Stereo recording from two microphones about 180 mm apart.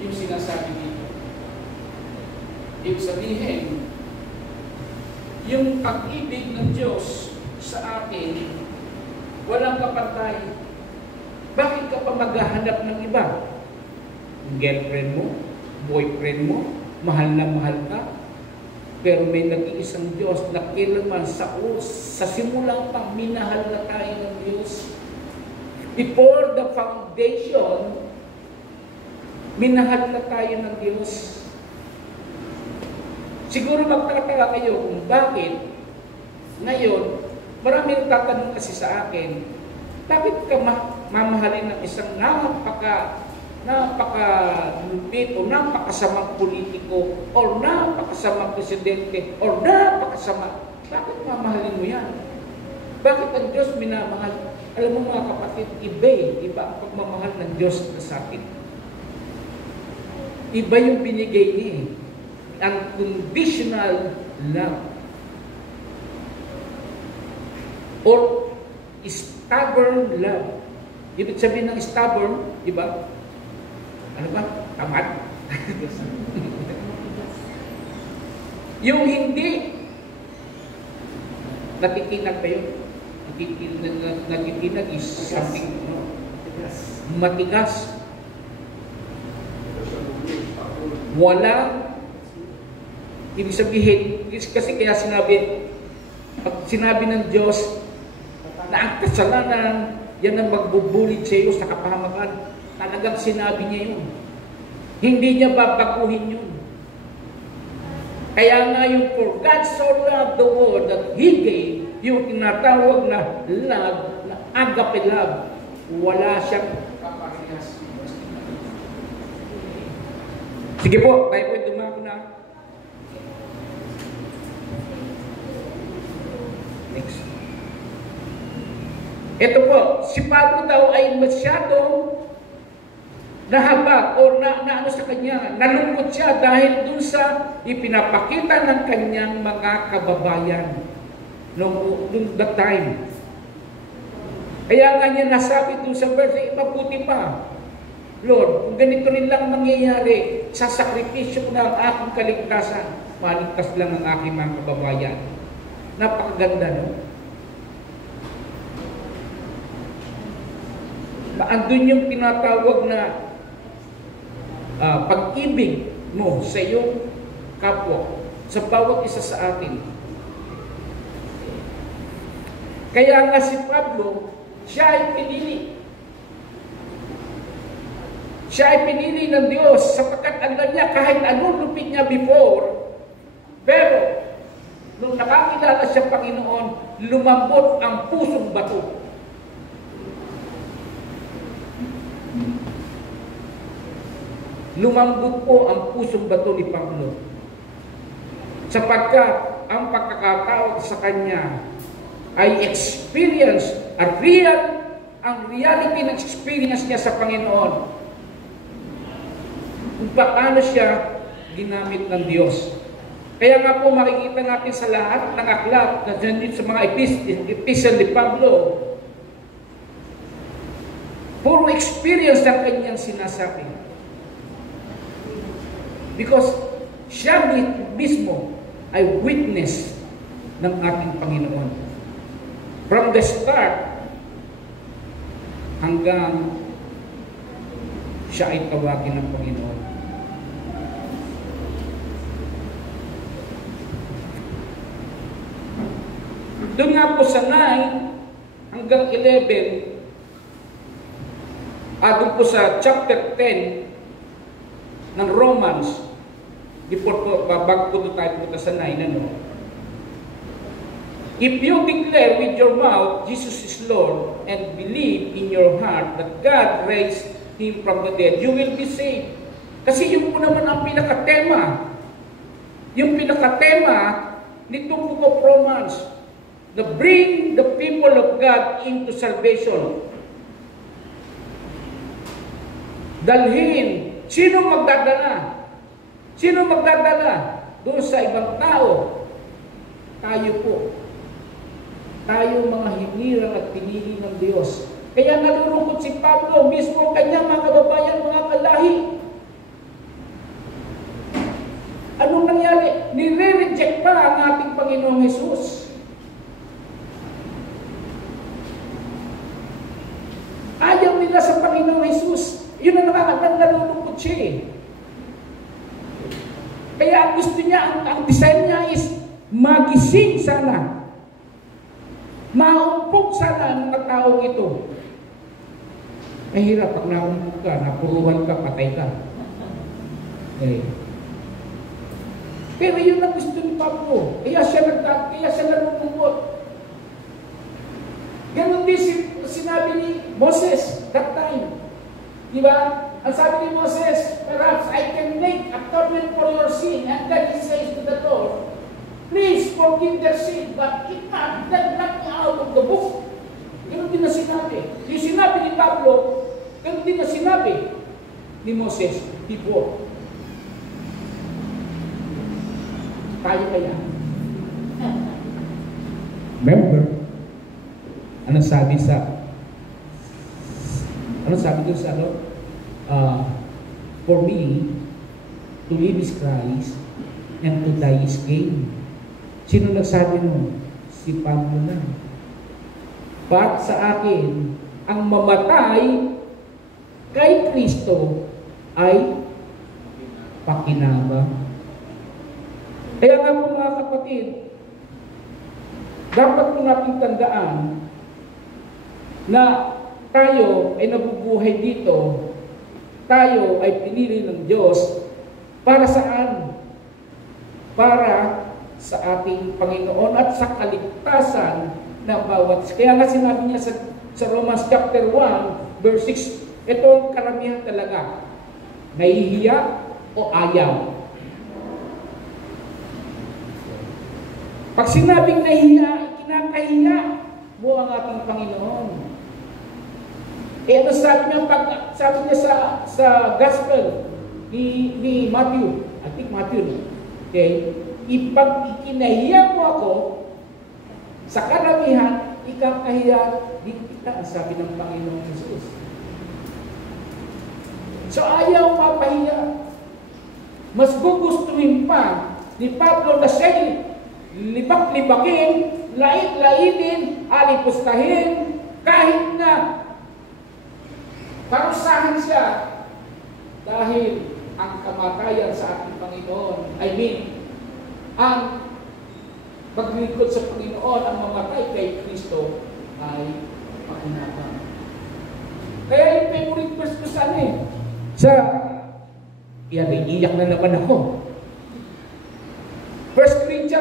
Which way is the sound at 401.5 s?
60° right (ahead or behind).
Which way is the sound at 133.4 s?
60° right (ahead or behind).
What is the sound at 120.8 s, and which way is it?
A man's voice, 60° right (ahead or behind).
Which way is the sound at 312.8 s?
60° right (ahead or behind).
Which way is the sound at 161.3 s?
60° right (ahead or behind).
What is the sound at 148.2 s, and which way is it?
A man's voice, 60° right (ahead or behind).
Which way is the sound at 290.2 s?
60° right (ahead or behind).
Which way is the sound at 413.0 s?
60° right (ahead or behind).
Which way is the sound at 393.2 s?
60° right (ahead or behind).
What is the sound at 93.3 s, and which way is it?
A man's voice, 60° right (ahead or behind).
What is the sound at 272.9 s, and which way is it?
A man's voice, 65° right (ahead or behind).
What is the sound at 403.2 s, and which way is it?
A woman's voice, 65° right (ahead or behind).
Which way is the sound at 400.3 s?
60° right (ahead or behind).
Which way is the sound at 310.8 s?
60° right (ahead or behind).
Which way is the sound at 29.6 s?
65° right (ahead or behind).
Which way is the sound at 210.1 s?
65° right (ahead or behind).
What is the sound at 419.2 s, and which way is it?
A woman's voice, 65° right (ahead or behind).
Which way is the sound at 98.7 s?
60° right (ahead or behind).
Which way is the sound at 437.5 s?
65° right (ahead or behind).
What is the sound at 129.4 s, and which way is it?
A man's voice, 65° right (ahead or behind).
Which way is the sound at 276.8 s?
60° right (ahead or behind).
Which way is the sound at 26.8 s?
60° right (ahead or behind).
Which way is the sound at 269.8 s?
60° right (ahead or behind).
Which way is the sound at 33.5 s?
60° right (ahead or behind).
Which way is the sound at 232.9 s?
60° right (ahead or behind).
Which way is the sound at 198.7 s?
60° right (ahead or behind).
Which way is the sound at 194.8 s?
65° right (ahead or behind).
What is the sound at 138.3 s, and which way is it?
A man's voice, 60° right (ahead or behind).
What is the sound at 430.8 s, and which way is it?
A woman's voice, 60° right (ahead or behind).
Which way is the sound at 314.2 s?
60° right (ahead or behind).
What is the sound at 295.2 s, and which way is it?
A woman's voice, 60° right (ahead or behind).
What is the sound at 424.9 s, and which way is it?
A woman's voice, 60° right (ahead or behind).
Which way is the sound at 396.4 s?
65° right (ahead or behind).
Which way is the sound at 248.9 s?
60° right (ahead or behind).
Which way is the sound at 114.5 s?
65° right (ahead or behind).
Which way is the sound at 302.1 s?
60° right (ahead or behind).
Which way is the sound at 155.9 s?
65° right (ahead or behind).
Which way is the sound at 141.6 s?
65° right (ahead or behind).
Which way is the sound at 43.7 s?
65° right (ahead or behind).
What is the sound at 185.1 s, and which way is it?
A woman's voice, 60° right (ahead or behind).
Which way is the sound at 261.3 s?
60° right (ahead or behind).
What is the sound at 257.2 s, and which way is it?
A man's voice, 65° right (ahead or behind).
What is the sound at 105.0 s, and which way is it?
A man's voice, 60° right (ahead or behind).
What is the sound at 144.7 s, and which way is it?
A man's voice, 60° right (ahead or behind).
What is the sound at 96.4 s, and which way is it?
A man's voice, 65° right (ahead or behind).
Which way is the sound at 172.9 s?
60° right (ahead or behind).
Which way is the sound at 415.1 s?
65° right (ahead or behind).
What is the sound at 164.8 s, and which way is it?
A woman's voice, 60° right (ahead or behind).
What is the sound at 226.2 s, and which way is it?
A woman's voice, 60° right (ahead or behind).